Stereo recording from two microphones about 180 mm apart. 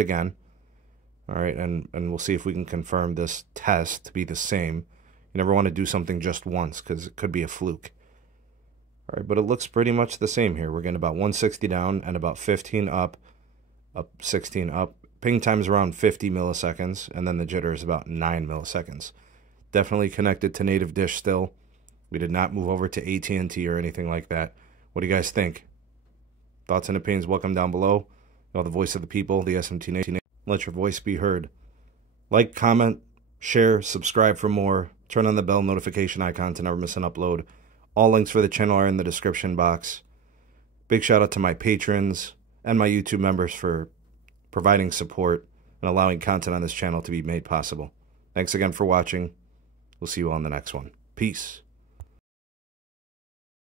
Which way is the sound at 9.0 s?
40° right (ahead or behind).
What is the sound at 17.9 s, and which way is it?
Speech, 45° right (ahead or behind).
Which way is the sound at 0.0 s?
45° right (ahead or behind).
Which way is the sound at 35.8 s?
50° right (ahead or behind).